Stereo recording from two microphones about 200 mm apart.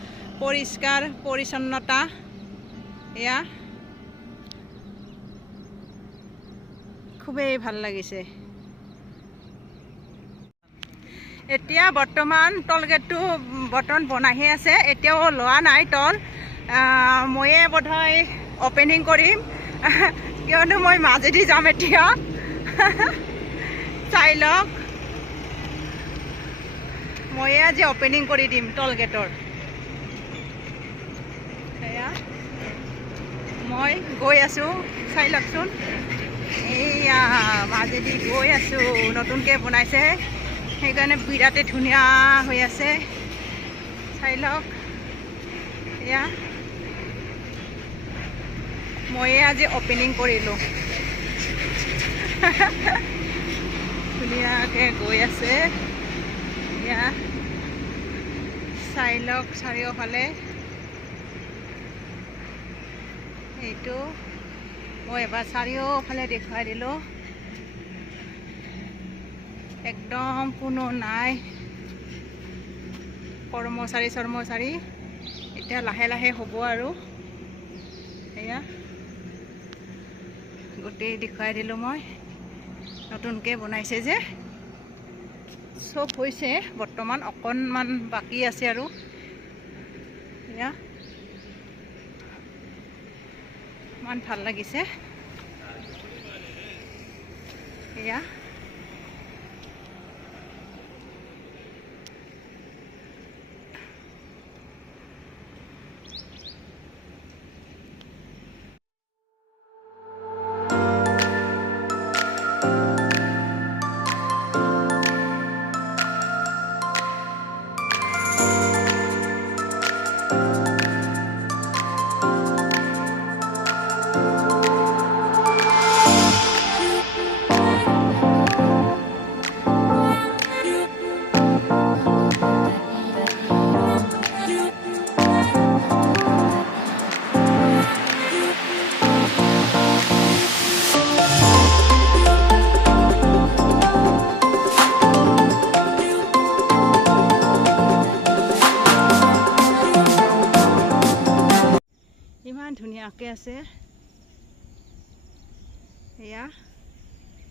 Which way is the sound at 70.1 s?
Centre (ahead or behind).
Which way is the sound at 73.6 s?
5° left (ahead or behind).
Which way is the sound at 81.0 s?
5° right (ahead or behind).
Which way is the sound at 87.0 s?
5° right (ahead or behind).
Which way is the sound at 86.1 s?
20° right (ahead or behind).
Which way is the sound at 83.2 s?
Centre (ahead or behind).